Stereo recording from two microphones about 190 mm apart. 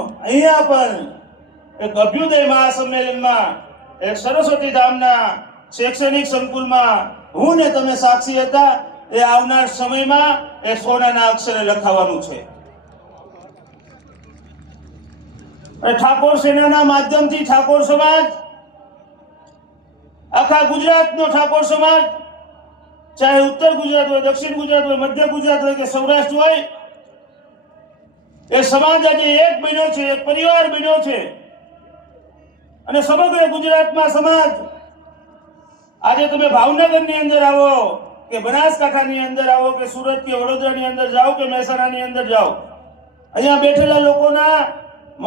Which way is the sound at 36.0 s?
30° left (ahead or behind).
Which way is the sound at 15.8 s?
30° left (ahead or behind).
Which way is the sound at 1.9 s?
30° left (ahead or behind).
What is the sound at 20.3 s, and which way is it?
A man's voice, 25° left (ahead or behind).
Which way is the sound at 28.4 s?
30° left (ahead or behind).